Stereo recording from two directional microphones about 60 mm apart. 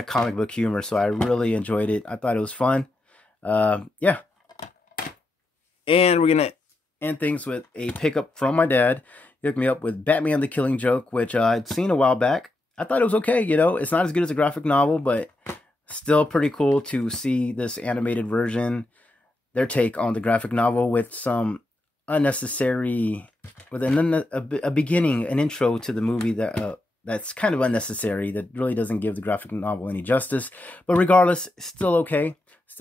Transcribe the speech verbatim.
comic book humor, so I really enjoyed it. I thought it was fun. Uh, yeah. And we're going to end things with a pickup from my dad. He hooked me up with Batman the Killing Joke, which uh, I'd seen a while back. I thought it was okay, you know. It's not as good as a graphic novel, but still pretty cool to see this animated version, their take on the graphic novel with some unnecessary, with an, a, a beginning, an intro to the movie that uh, that's kind of unnecessary, that really doesn't give the graphic novel any justice. But regardless, still okay.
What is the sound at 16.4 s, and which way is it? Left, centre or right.
Speech, centre.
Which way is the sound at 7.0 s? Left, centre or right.
Left.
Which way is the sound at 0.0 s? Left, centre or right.
Centre.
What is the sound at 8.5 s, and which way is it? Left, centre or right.
Speech, left.